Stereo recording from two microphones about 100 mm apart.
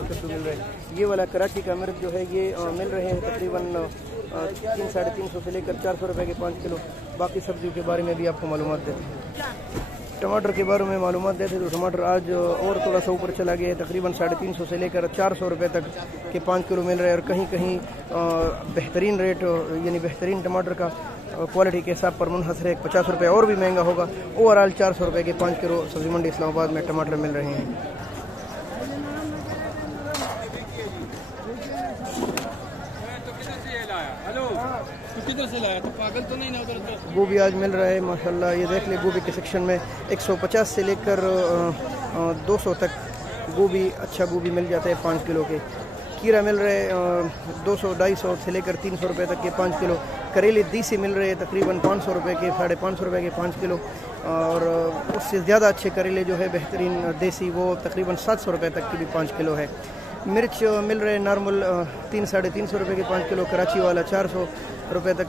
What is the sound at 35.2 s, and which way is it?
Speech, 75° left (ahead or behind).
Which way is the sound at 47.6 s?
Centre (ahead or behind).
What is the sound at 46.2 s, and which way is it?
Speech, 5° right (ahead or behind).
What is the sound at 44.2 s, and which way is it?
Speech, centre (ahead or behind).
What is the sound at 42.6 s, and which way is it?
A man's voice, centre (ahead or behind).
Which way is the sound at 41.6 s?
15° right (ahead or behind).